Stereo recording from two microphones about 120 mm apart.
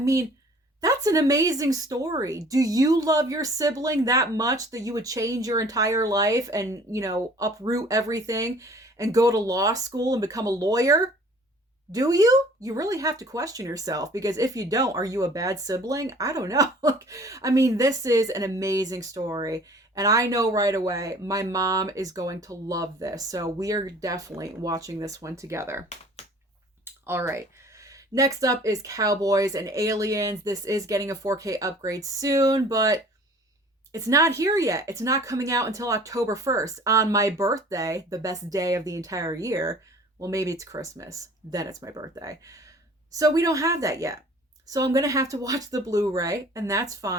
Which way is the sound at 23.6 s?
30° right (ahead or behind).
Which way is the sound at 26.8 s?
20° right (ahead or behind).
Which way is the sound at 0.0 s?
25° right (ahead or behind).